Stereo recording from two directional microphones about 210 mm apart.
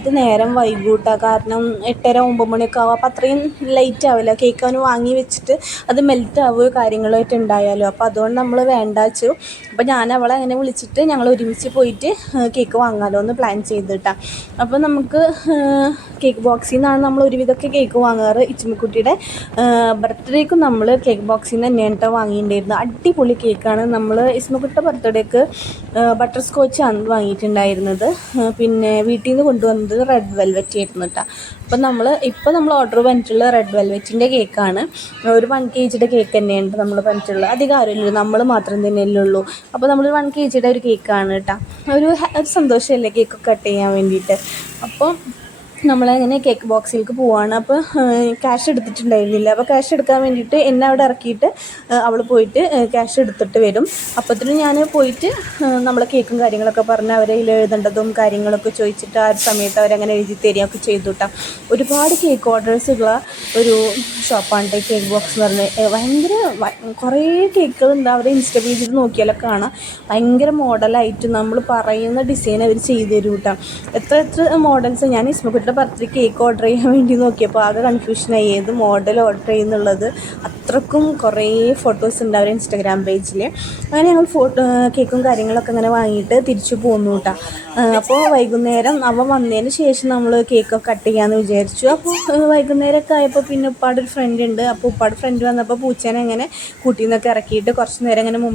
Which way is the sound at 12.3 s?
20° left (ahead or behind).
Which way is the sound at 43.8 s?
25° left (ahead or behind).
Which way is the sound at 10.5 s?
Centre (ahead or behind).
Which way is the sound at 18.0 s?
20° left (ahead or behind).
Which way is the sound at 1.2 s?
15° left (ahead or behind).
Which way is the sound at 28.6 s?
5° left (ahead or behind).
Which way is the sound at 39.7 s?
10° left (ahead or behind).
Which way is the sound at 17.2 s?
Centre (ahead or behind).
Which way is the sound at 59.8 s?
5° left (ahead or behind).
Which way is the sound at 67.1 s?
10° left (ahead or behind).